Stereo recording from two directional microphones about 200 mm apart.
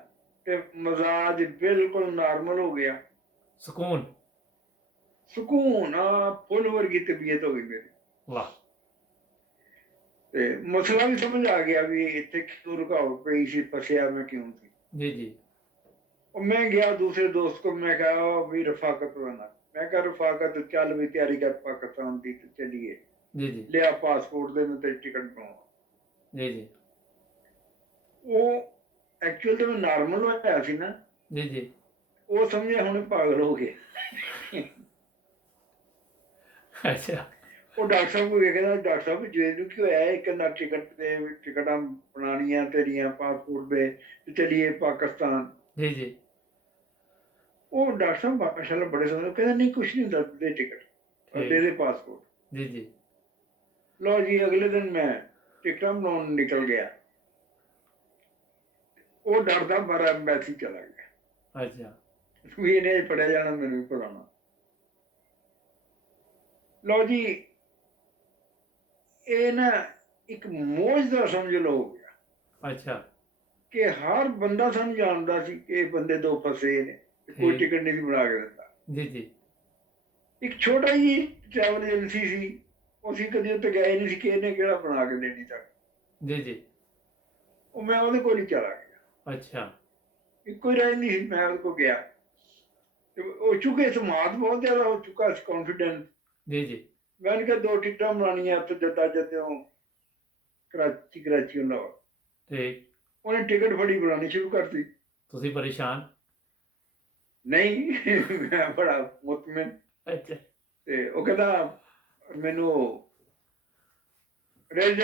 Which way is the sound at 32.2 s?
45° right (ahead or behind).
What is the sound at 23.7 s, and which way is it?
Speech, 45° right (ahead or behind).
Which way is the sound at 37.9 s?
45° right (ahead or behind).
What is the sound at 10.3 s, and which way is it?
Speech, 45° right (ahead or behind).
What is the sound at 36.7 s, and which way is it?
Speech, 5° left (ahead or behind).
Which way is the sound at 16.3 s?
45° right (ahead or behind).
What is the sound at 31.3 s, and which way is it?
Speech, 10° left (ahead or behind).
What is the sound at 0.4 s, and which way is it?
Speech, 45° right (ahead or behind).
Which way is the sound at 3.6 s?
10° left (ahead or behind).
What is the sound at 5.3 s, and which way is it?
Speech, 45° right (ahead or behind).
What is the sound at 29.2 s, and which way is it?
Speech, 45° right (ahead or behind).